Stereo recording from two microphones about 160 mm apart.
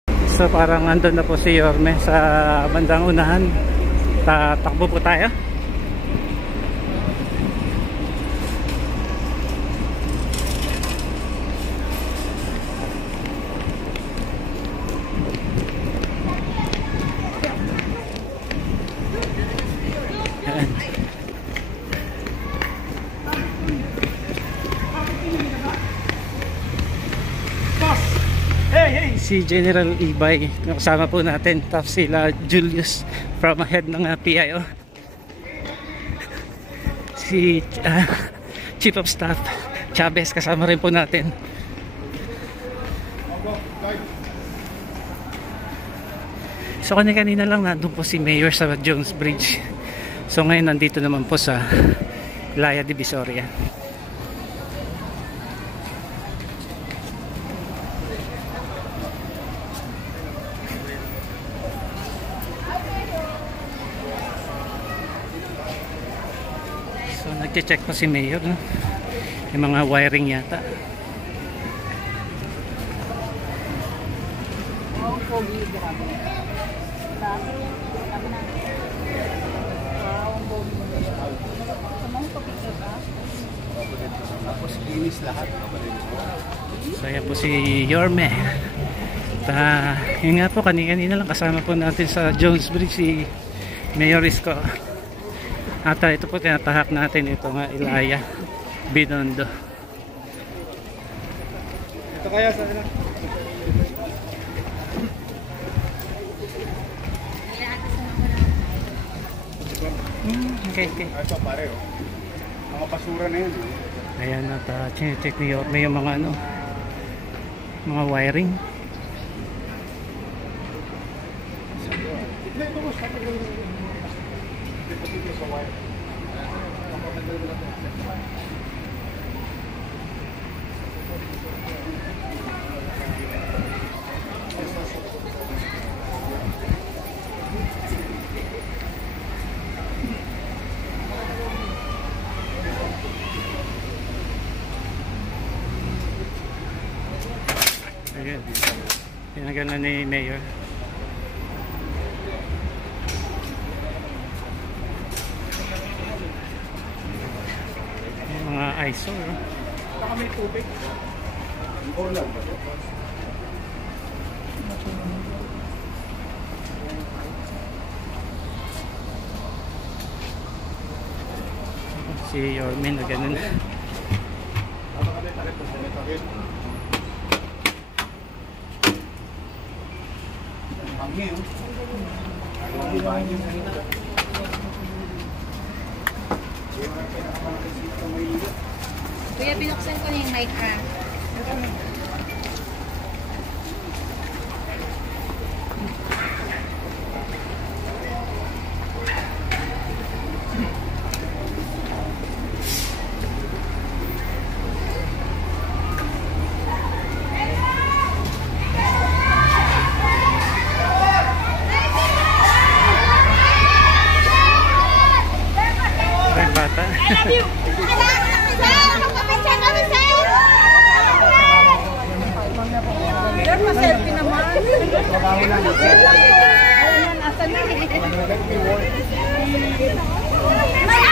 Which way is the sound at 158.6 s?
10° right (ahead or behind).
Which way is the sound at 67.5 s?
10° right (ahead or behind).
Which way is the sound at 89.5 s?
5° right (ahead or behind).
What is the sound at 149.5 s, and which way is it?
Speech, 10° right (ahead or behind).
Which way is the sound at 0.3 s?
15° right (ahead or behind).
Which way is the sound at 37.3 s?
20° right (ahead or behind).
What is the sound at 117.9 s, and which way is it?
Speech, 10° right (ahead or behind).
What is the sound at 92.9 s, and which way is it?
Speech, 5° right (ahead or behind).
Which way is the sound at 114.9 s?
10° right (ahead or behind).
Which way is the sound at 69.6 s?
5° right (ahead or behind).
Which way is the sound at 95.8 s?
5° right (ahead or behind).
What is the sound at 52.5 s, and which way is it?
Speech, 15° right (ahead or behind).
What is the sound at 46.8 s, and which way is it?
Speech, 10° right (ahead or behind).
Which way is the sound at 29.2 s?
20° right (ahead or behind).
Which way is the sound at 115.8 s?
10° right (ahead or behind).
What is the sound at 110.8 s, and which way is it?
Speech, 10° right (ahead or behind).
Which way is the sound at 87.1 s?
5° right (ahead or behind).